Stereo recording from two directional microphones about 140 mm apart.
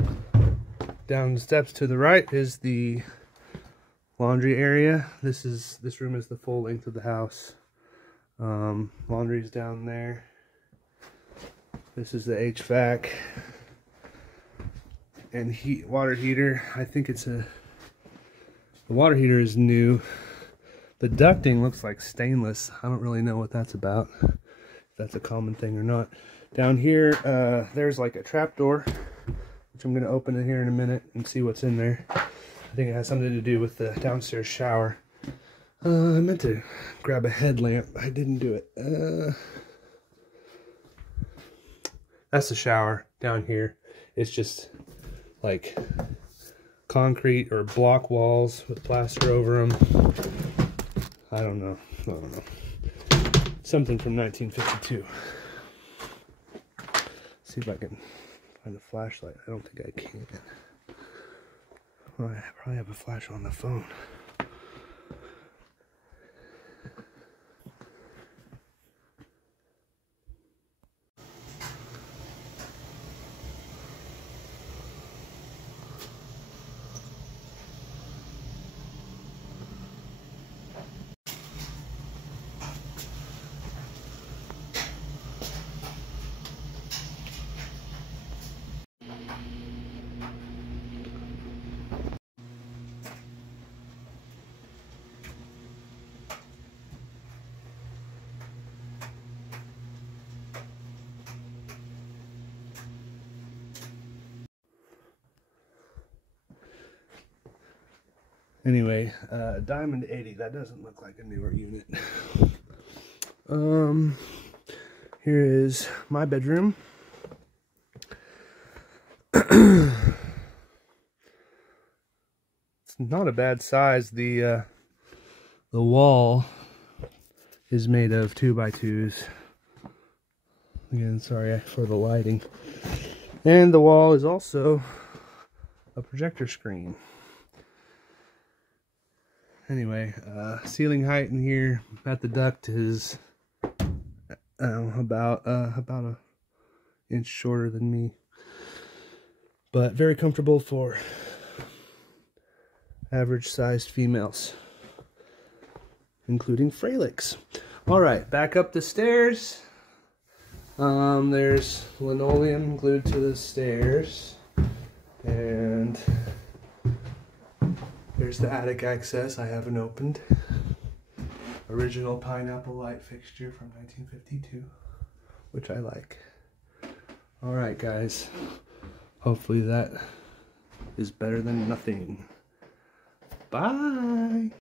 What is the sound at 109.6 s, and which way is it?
Speech, centre (ahead or behind).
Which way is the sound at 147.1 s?
5° left (ahead or behind).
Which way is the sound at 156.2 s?
40° left (ahead or behind).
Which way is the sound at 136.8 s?
10° left (ahead or behind).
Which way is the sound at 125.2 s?
50° left (ahead or behind).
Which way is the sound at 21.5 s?
15° left (ahead or behind).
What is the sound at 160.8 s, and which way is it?
Speech, 30° left (ahead or behind).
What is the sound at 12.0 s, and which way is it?
Speech, 15° right (ahead or behind).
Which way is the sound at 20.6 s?
85° left.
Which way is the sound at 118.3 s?
5° right (ahead or behind).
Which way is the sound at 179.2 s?
60° left (ahead or behind).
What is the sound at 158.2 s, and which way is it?
Speech, 15° left (ahead or behind).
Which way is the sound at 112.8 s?
40° left (ahead or behind).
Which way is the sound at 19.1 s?
70° left (ahead or behind).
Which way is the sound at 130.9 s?
70° left (ahead or behind).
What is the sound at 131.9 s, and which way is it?
Speech, 45° left (ahead or behind).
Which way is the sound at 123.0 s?
15° left (ahead or behind).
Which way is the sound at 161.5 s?
35° left (ahead or behind).